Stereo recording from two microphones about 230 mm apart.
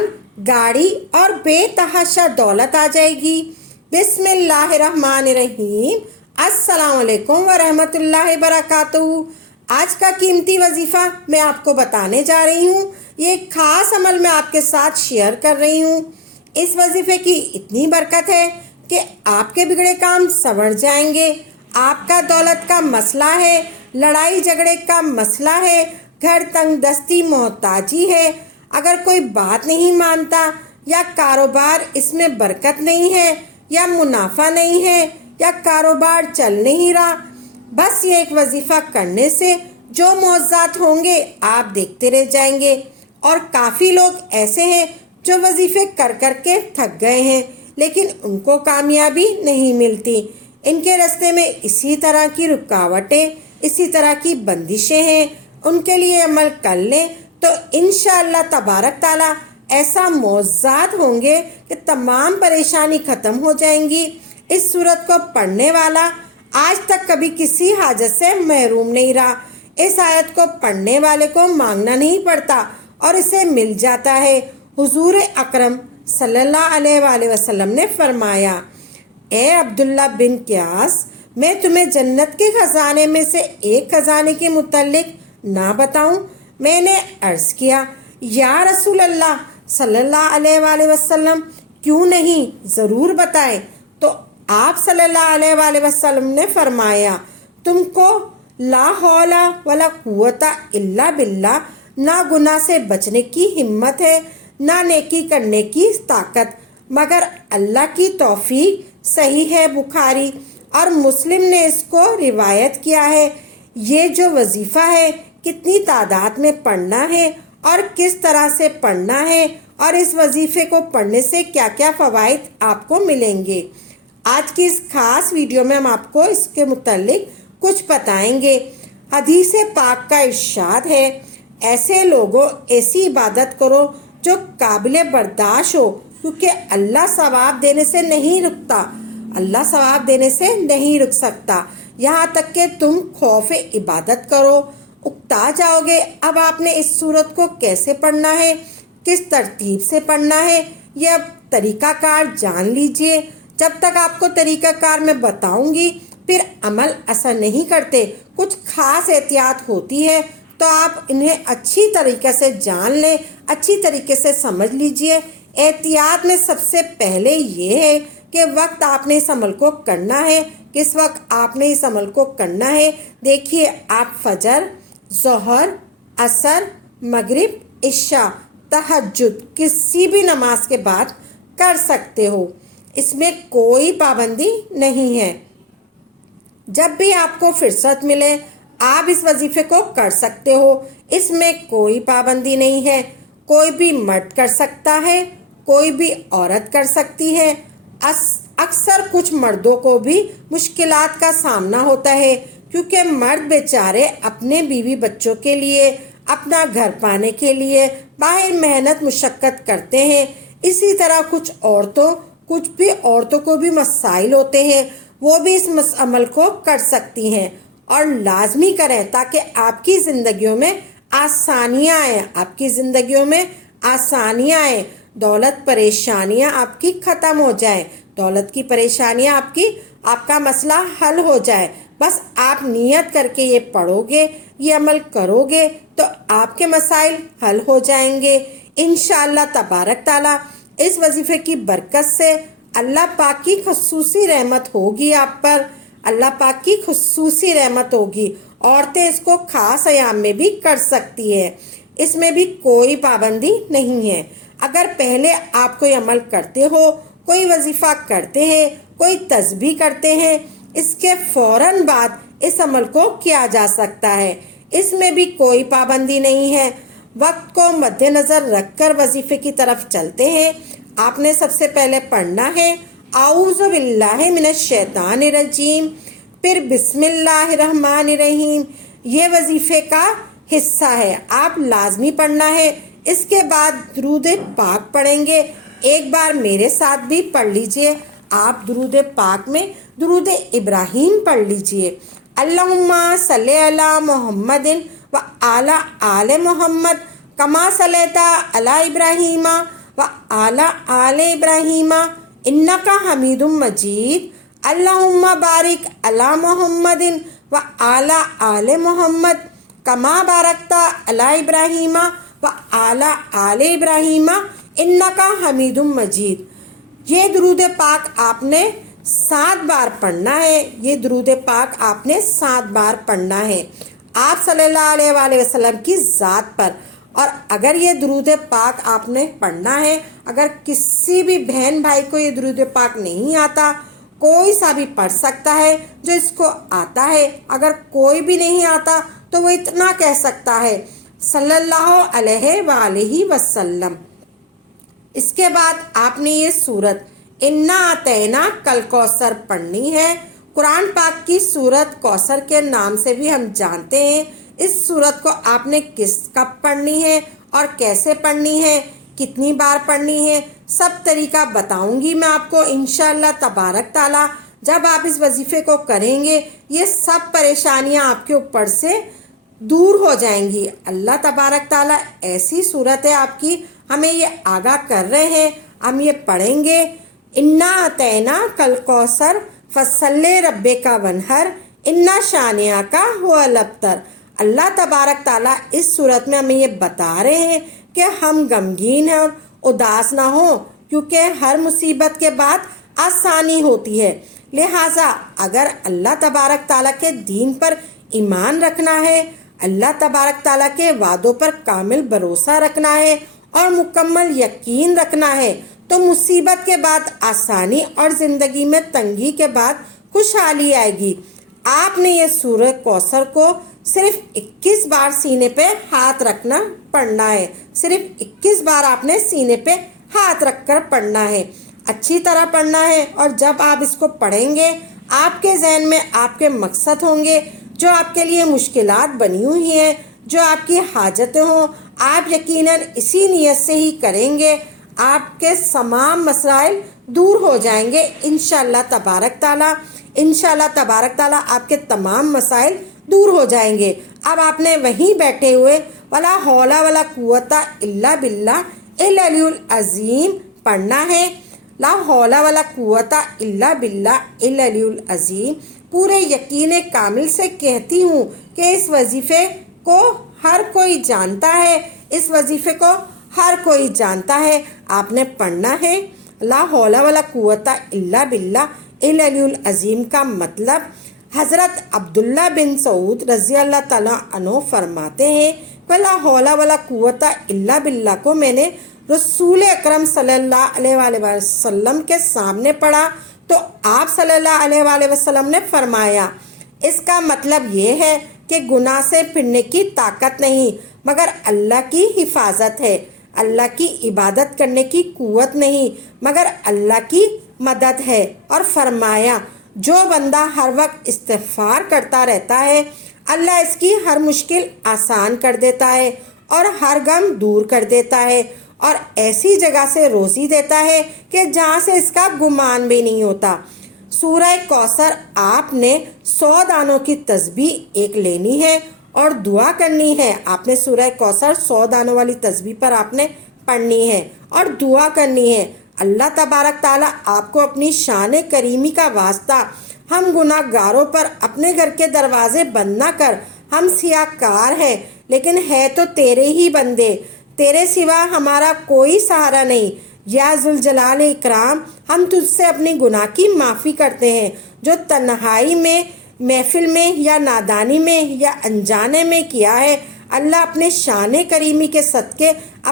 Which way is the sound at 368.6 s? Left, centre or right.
Right.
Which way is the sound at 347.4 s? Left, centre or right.
Right.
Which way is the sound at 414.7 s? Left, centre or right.
Right.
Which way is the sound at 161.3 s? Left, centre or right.
Right.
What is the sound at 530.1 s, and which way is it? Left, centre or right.
A woman's voice, right.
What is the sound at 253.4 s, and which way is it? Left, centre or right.
A woman's voice, right.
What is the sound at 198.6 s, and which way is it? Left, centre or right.
A woman's voice, right.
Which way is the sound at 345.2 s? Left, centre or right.
Right.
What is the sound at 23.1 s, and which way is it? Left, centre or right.
A woman's voice, right.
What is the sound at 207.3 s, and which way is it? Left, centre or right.
A woman's voice, right.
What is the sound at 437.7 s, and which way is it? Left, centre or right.
A woman's voice, right.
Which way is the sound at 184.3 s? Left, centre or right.
Right.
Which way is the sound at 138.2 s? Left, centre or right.
Right.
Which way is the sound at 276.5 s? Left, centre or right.
Right.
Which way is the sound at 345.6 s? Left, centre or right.
Right.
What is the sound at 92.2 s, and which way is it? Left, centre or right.
A woman's voice, right.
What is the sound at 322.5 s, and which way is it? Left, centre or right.
A woman's voice, right.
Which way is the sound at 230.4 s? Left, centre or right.
Right.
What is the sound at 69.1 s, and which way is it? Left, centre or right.
A woman's voice, right.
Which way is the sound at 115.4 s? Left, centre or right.
Right.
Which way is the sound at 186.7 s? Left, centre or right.
Right.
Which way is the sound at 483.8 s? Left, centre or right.
Right.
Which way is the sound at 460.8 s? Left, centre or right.
Right.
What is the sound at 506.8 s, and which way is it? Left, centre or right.
A woman's voice, right.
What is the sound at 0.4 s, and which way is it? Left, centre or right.
A woman's voice, right.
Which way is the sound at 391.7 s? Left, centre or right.
Right.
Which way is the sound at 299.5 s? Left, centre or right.
Right.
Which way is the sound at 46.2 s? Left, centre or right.
Right.